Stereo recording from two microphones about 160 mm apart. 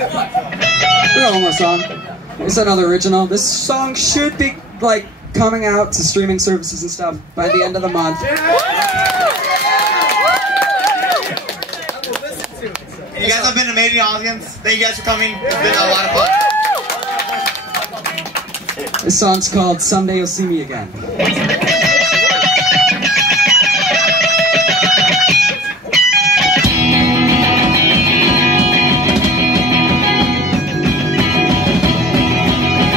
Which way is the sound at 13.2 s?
20° right (ahead or behind).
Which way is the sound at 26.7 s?
20° right (ahead or behind).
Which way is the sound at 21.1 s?
Centre (ahead or behind).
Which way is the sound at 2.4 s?
20° right (ahead or behind).